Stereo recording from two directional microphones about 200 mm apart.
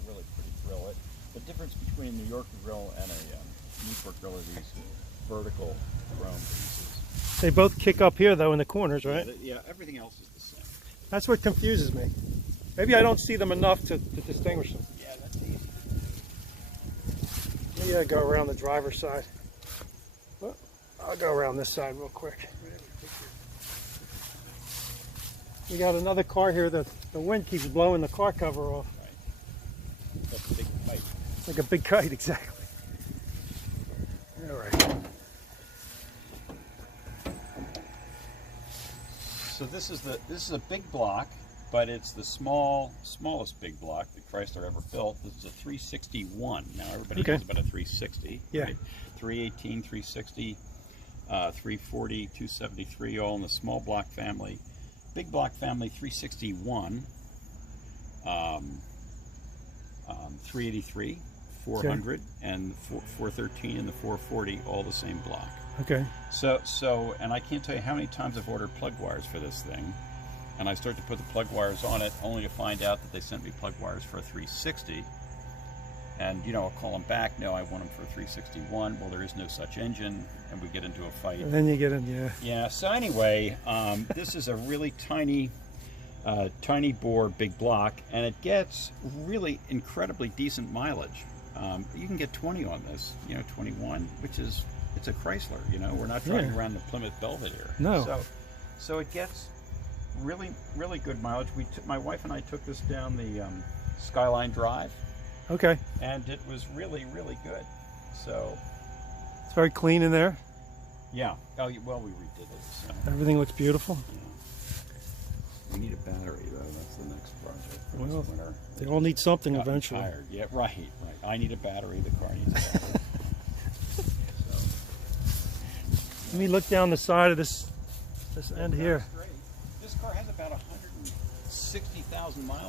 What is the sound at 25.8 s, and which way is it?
Speech, 20° left (ahead or behind).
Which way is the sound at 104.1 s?
10° left (ahead or behind).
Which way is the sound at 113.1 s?
25° right (ahead or behind).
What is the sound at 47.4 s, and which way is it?
Speech, 40° left (ahead or behind).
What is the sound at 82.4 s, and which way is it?
Speech, 30° left (ahead or behind).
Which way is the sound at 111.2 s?
30° left (ahead or behind).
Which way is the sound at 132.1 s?
35° left (ahead or behind).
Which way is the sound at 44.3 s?
35° left (ahead or behind).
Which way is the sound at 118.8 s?
40° right (ahead or behind).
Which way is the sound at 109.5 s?
15° right (ahead or behind).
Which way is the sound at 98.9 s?
5° right (ahead or behind).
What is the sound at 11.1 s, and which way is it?
Speech, 15° right (ahead or behind).